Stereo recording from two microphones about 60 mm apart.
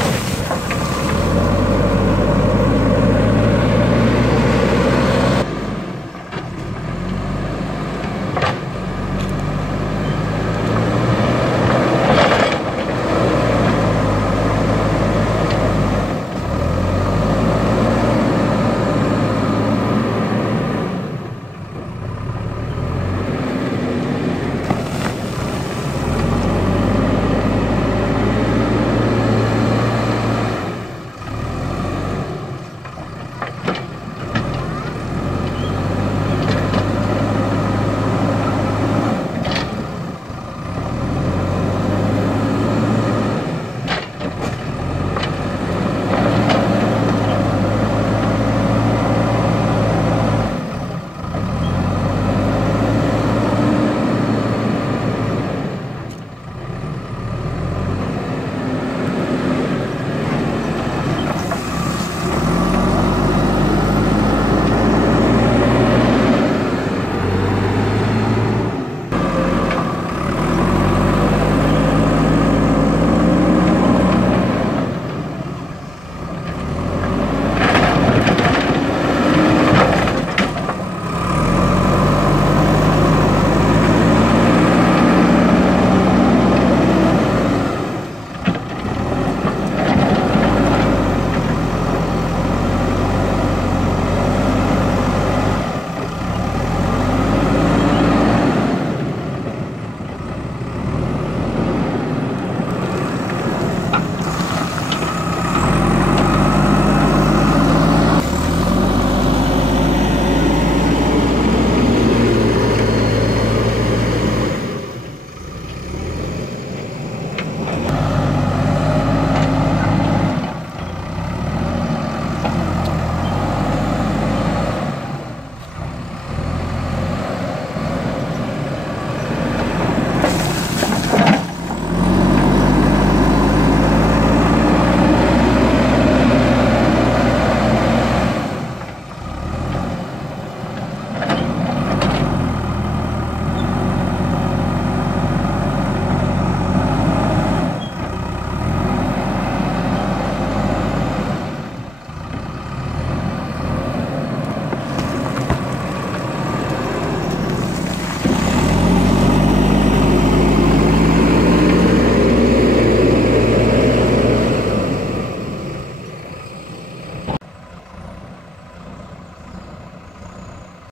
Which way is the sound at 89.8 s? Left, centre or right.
Centre.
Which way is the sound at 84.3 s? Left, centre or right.
Centre.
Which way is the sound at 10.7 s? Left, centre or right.
Centre.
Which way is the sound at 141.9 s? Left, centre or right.
Right.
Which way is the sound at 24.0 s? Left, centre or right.
Centre.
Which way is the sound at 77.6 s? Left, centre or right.
Right.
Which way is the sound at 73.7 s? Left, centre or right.
Right.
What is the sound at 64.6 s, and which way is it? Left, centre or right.
Vehicle, right.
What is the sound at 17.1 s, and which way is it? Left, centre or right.
Vehicle, centre.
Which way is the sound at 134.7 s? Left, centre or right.
Right.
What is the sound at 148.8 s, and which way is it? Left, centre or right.
Vehicle, right.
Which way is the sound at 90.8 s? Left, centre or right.
Centre.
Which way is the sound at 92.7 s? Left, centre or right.
Centre.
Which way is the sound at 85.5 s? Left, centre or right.
Centre.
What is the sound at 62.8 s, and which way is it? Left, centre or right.
Vehicle, right.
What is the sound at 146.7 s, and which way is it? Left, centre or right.
Vehicle, right.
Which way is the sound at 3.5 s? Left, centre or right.
Centre.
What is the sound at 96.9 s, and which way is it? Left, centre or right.
Vehicle, centre.